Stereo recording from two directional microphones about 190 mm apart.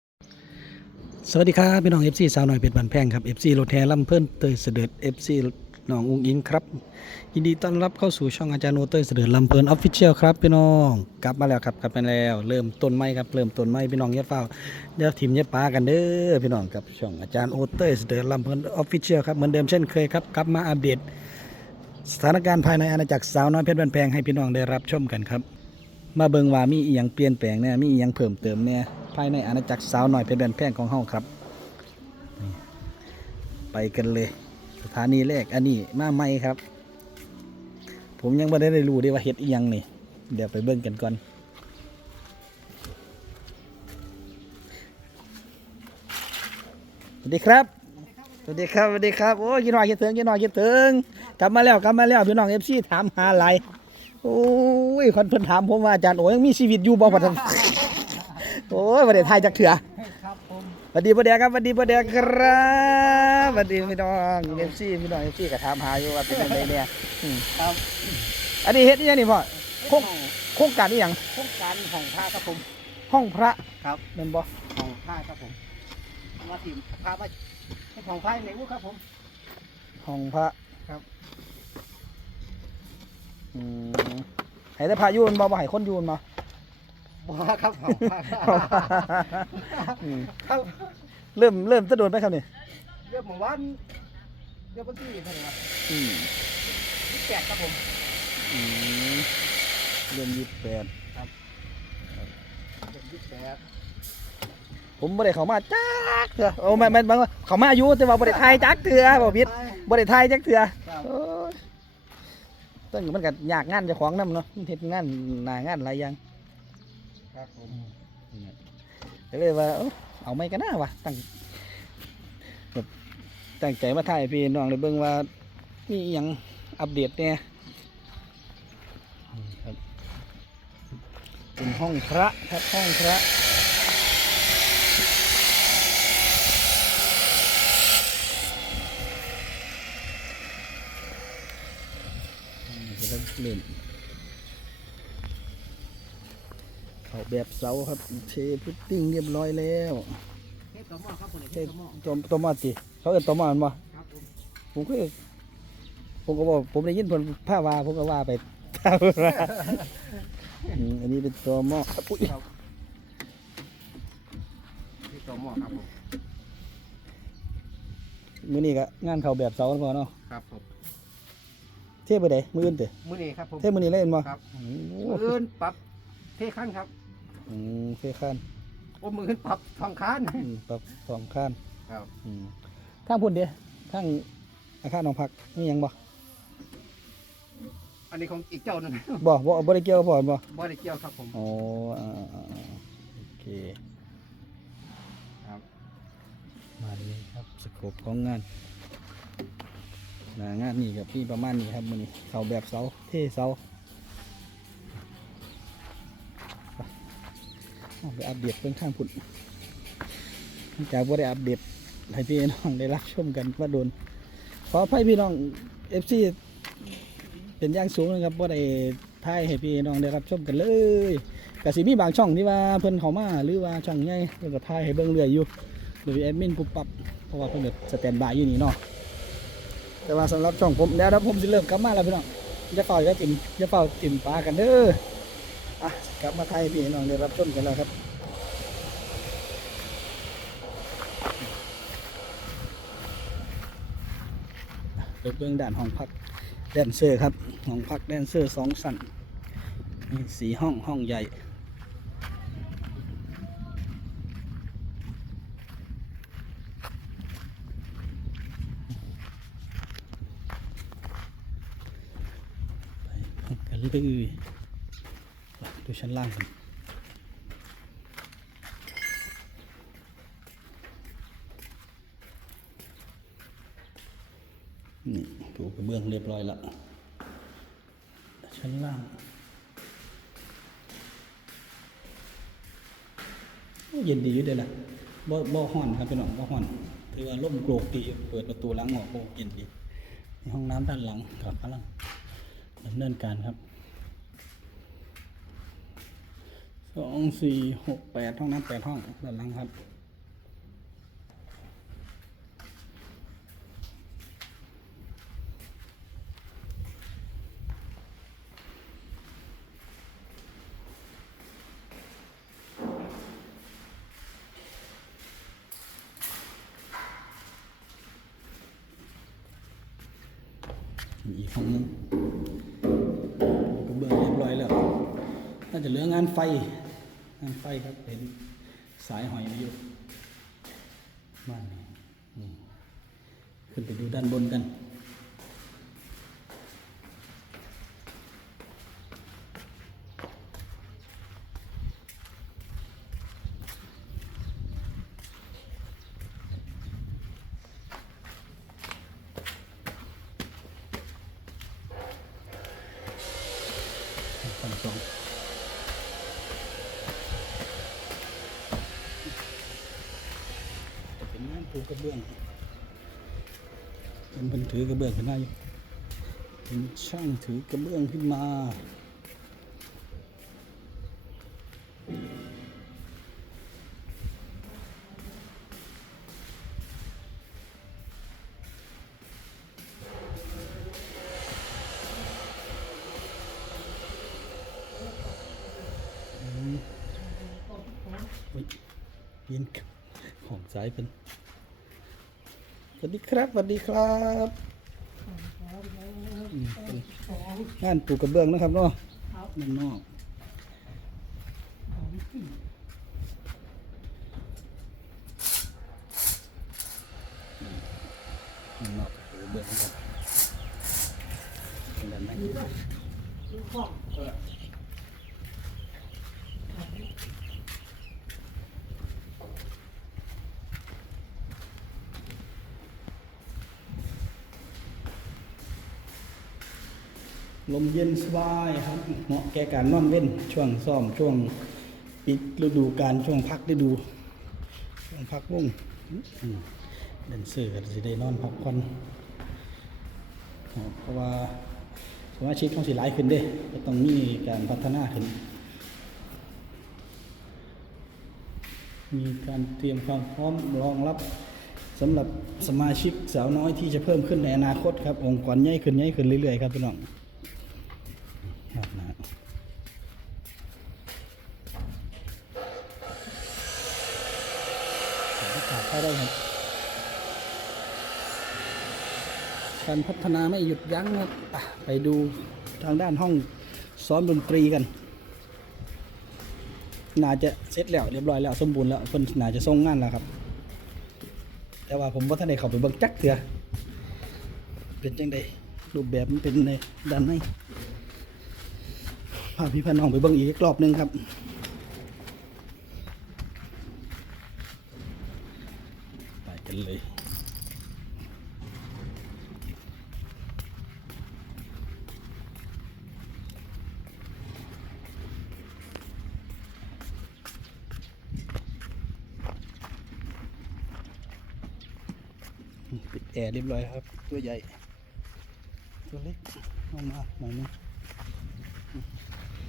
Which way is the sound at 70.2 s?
90° right.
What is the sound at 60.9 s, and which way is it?
Speech, 20° right (ahead or behind).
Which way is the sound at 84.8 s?
15° right (ahead or behind).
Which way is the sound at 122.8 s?
15° right (ahead or behind).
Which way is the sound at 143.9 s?
65° right (ahead or behind).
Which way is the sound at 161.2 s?
20° right (ahead or behind).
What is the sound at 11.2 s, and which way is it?
A man's voice, 15° left (ahead or behind).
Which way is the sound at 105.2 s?
15° right (ahead or behind).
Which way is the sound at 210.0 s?
10° right (ahead or behind).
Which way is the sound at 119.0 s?
10° right (ahead or behind).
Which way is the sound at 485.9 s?
35° right (ahead or behind).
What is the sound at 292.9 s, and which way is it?
Speech, 30° right (ahead or behind).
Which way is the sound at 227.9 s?
20° right (ahead or behind).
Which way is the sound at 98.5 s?
90° right.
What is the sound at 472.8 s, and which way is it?
Speech, 35° right (ahead or behind).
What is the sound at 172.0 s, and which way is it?
Speech, 15° right (ahead or behind).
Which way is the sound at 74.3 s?
5° right (ahead or behind).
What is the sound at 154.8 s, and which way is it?
Speech, 10° right (ahead or behind).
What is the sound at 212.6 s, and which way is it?
Speech, 20° right (ahead or behind).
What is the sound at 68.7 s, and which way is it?
Speech, 15° right (ahead or behind).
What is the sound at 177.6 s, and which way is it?
Speech, 20° right (ahead or behind).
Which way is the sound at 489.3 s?
40° right (ahead or behind).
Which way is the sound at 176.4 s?
5° right (ahead or behind).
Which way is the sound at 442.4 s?
35° right (ahead or behind).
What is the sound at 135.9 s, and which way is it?
Helicopter, 50° right (ahead or behind).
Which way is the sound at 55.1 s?
40° right (ahead or behind).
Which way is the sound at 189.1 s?
15° right (ahead or behind).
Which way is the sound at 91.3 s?
10° right (ahead or behind).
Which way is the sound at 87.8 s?
15° right (ahead or behind).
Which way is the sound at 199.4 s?
50° right (ahead or behind).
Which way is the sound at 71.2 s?
90° right.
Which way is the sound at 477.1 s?
35° right (ahead or behind).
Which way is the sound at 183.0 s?
Centre (ahead or behind).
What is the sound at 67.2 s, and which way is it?
Speech, 90° right.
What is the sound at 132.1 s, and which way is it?
Speech, 20° right (ahead or behind).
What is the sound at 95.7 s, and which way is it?
Speech, 90° right.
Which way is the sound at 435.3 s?
45° right (ahead or behind).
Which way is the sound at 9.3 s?
30° left (ahead or behind).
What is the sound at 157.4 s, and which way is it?
Speech, 20° right (ahead or behind).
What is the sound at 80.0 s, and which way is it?
Speech, centre (ahead or behind).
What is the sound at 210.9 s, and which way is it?
Speech, 20° right (ahead or behind).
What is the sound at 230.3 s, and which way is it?
Speech, 25° right (ahead or behind).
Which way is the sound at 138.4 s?
20° right (ahead or behind).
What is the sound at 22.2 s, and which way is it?
A man's voice, 10° right (ahead or behind).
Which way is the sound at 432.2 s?
40° right (ahead or behind).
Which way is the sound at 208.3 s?
20° right (ahead or behind).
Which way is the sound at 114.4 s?
25° right (ahead or behind).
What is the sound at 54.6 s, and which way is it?
Speech, 55° right (ahead or behind).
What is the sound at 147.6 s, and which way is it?
Speech, 25° right (ahead or behind).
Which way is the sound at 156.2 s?
15° right (ahead or behind).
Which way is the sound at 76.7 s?
50° right (ahead or behind).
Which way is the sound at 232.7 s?
20° right (ahead or behind).